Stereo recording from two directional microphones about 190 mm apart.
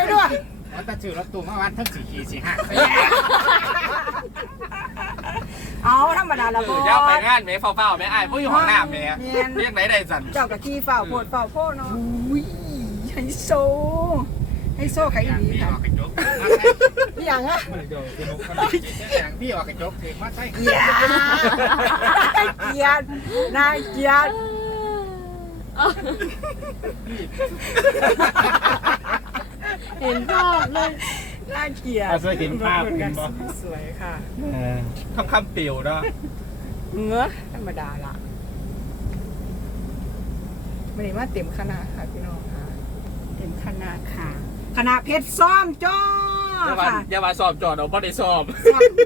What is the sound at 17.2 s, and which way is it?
Speech, centre (ahead or behind).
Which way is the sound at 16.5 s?
15° right (ahead or behind).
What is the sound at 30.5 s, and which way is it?
Speech, centre (ahead or behind).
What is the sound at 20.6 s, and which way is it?
Speech, centre (ahead or behind).